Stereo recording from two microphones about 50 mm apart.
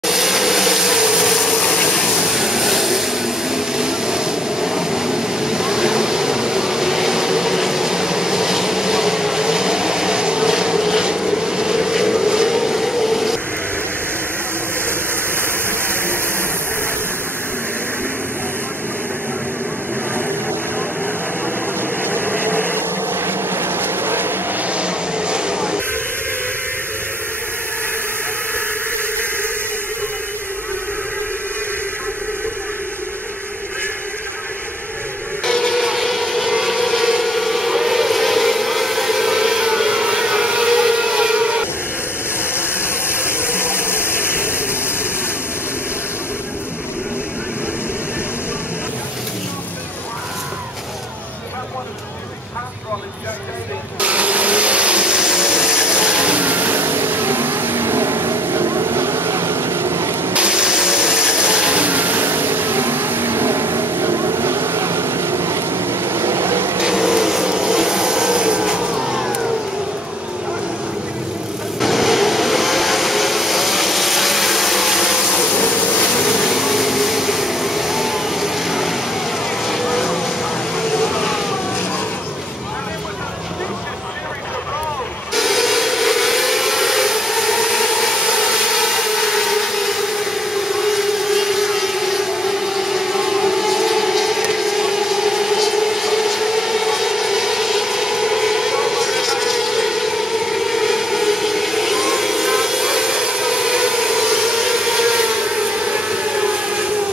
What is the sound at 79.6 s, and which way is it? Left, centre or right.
Vehicle, centre.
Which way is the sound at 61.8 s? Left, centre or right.
Right.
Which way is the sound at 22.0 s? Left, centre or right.
Right.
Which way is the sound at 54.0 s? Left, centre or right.
Right.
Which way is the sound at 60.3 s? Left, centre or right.
Centre.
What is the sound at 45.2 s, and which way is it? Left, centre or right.
Vehicle, right.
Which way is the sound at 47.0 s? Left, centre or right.
Right.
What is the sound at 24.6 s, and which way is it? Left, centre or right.
Vehicle, right.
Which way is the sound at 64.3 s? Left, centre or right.
Right.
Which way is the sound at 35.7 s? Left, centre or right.
Centre.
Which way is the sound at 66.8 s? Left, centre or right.
Centre.